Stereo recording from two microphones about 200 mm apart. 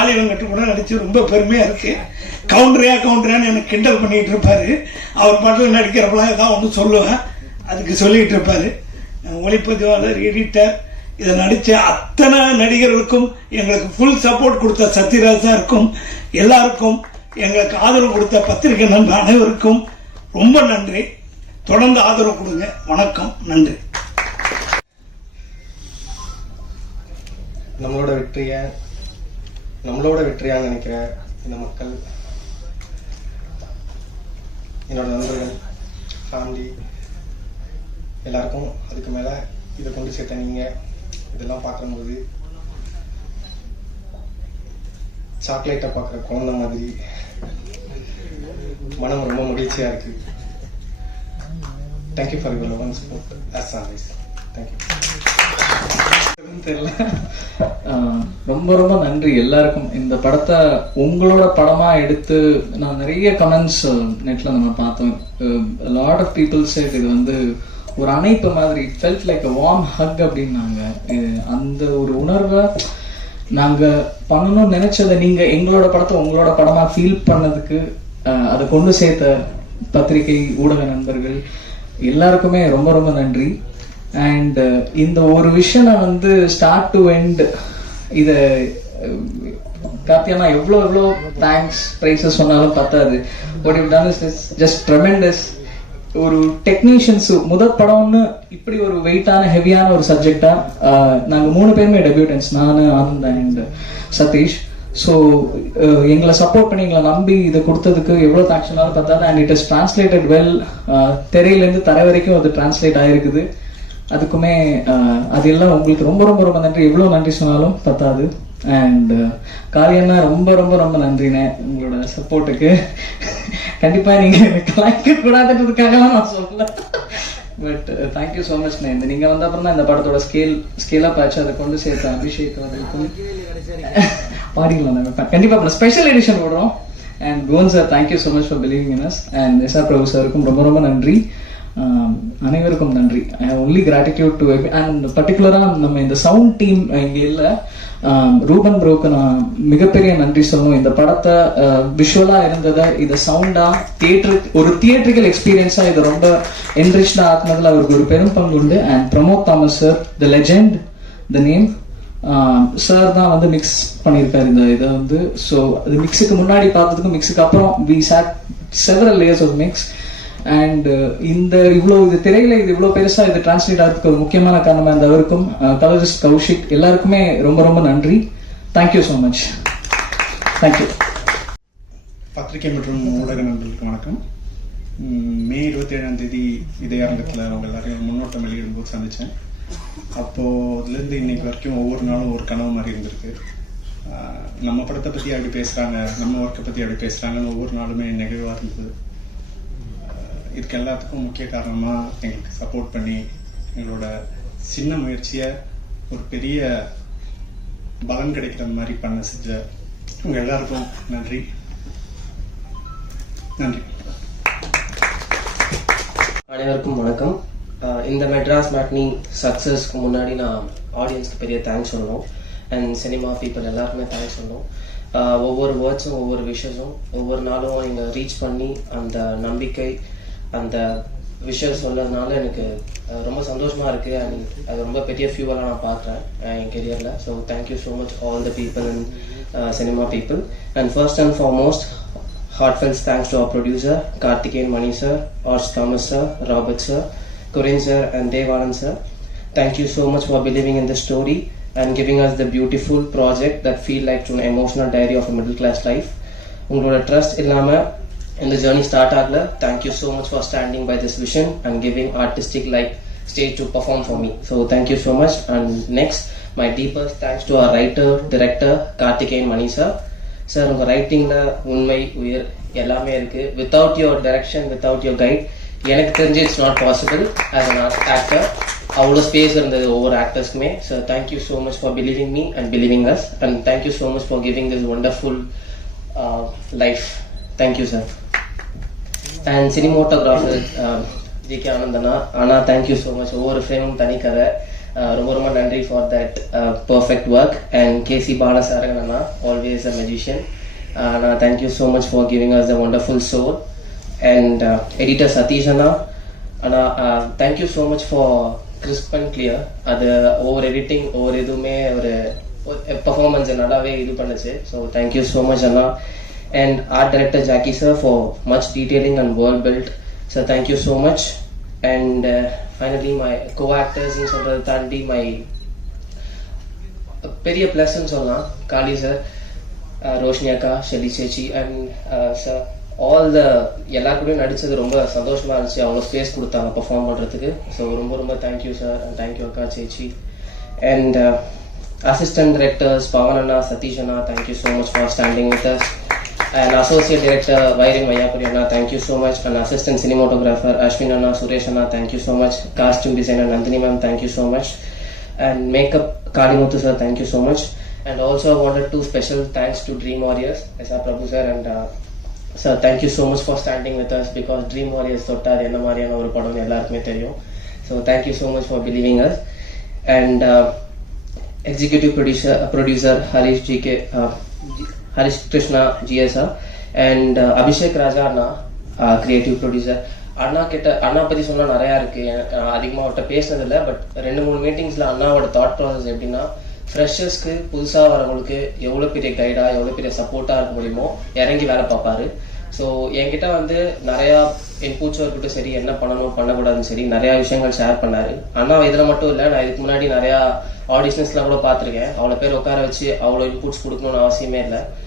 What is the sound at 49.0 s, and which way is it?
Speech, 55° left (ahead or behind).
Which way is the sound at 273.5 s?
55° left (ahead or behind).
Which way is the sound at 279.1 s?
50° left (ahead or behind).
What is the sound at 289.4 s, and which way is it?
A man's voice, 55° left (ahead or behind).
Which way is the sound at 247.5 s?
55° left (ahead or behind).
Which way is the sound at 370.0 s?
55° left (ahead or behind).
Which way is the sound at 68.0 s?
50° left (ahead or behind).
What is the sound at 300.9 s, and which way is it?
A man's voice, 50° left (ahead or behind).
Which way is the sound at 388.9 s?
55° left (ahead or behind).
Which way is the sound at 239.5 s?
55° left (ahead or behind).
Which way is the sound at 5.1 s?
45° left (ahead or behind).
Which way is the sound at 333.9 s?
50° left (ahead or behind).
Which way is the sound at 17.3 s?
45° left (ahead or behind).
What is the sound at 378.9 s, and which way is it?
Speech, 55° left (ahead or behind).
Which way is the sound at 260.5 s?
50° left (ahead or behind).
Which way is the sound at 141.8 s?
55° left (ahead or behind).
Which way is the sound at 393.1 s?
55° left (ahead or behind).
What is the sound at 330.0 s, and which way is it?
A man's voice, 50° left (ahead or behind).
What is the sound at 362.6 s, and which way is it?
A man's voice, 55° left (ahead or behind).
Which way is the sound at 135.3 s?
55° left (ahead or behind).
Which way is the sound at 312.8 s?
55° left (ahead or behind).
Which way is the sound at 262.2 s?
55° left (ahead or behind).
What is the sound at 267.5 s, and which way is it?
Speech, 50° left (ahead or behind).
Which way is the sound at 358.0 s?
55° left (ahead or behind).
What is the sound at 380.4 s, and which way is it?
Speech, 55° left (ahead or behind).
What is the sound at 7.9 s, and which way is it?
A man's voice, 50° left (ahead or behind).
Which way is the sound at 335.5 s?
55° left (ahead or behind).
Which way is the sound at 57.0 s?
50° left (ahead or behind).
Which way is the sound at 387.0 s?
55° left (ahead or behind).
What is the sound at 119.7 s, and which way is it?
Speech, 55° left (ahead or behind).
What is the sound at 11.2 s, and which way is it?
A man's voice, 45° left (ahead or behind).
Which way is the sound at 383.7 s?
55° left (ahead or behind).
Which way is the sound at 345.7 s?
50° left (ahead or behind).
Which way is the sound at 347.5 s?
50° left (ahead or behind).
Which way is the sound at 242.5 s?
55° left (ahead or behind).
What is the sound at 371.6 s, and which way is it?
Speech, 55° left (ahead or behind).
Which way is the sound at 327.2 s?
50° left (ahead or behind).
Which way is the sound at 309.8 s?
55° left (ahead or behind).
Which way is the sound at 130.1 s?
50° left (ahead or behind).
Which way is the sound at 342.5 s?
55° left (ahead or behind).